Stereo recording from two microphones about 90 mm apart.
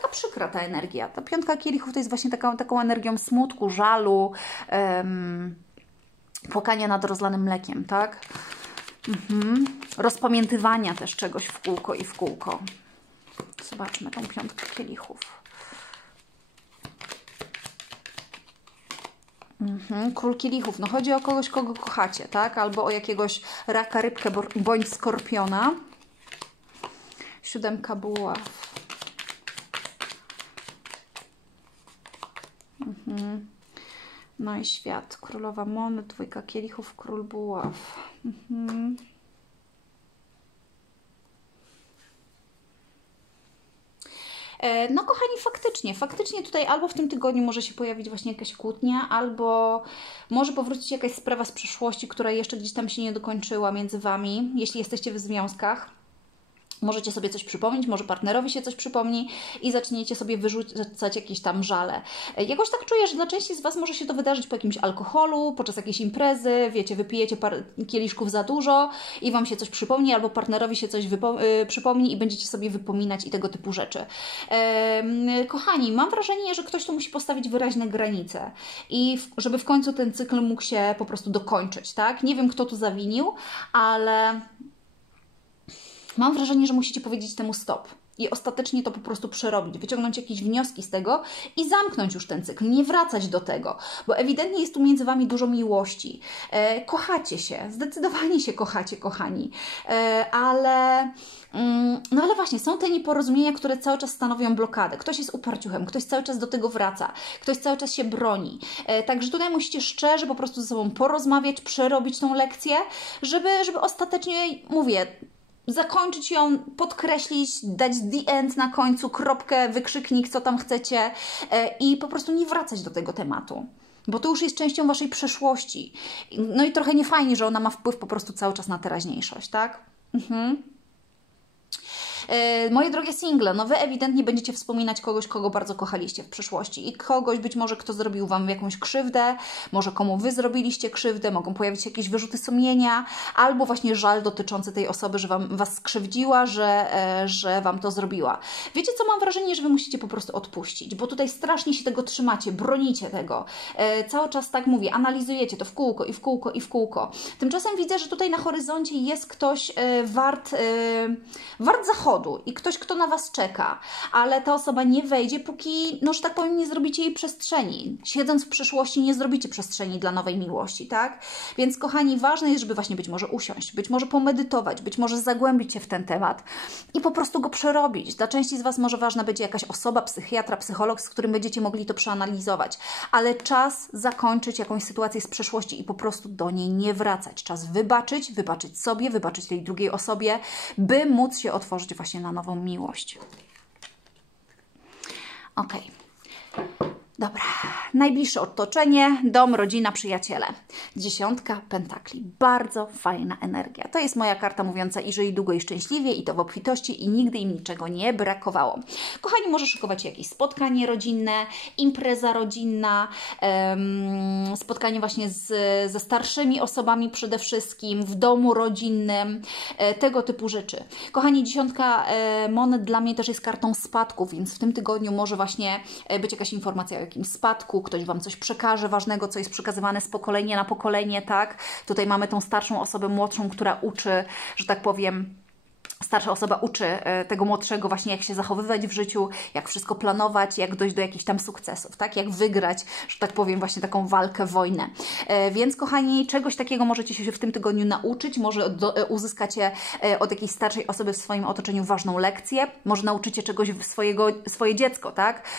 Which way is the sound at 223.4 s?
45° left (ahead or behind).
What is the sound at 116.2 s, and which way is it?
Speech, 90° left.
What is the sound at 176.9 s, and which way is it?
Speech, 40° left (ahead or behind).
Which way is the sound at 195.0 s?
5° left (ahead or behind).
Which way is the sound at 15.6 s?
30° left (ahead or behind).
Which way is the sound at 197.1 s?
40° left (ahead or behind).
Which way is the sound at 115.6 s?
55° left (ahead or behind).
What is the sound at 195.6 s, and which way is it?
A woman's voice, 30° left (ahead or behind).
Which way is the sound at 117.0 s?
50° left (ahead or behind).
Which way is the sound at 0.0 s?
55° left (ahead or behind).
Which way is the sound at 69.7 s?
85° left.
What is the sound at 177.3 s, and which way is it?
Speech, 30° left (ahead or behind).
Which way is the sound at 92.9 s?
50° left (ahead or behind).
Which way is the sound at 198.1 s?
45° left (ahead or behind).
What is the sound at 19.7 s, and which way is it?
A woman's voice, 30° left (ahead or behind).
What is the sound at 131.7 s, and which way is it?
A woman's voice, 40° left (ahead or behind).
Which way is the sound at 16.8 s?
10° left (ahead or behind).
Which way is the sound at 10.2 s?
20° left (ahead or behind).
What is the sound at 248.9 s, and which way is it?
A woman's voice, 50° left (ahead or behind).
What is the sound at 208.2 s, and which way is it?
Speech, 40° left (ahead or behind).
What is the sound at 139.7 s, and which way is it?
Speech, 50° left (ahead or behind).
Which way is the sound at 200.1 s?
30° left (ahead or behind).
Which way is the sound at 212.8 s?
70° left (ahead or behind).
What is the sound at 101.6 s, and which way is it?
Speech, 60° left (ahead or behind).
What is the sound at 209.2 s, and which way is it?
Speech, 80° left.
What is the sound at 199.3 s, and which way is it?
Speech, 10° right (ahead or behind).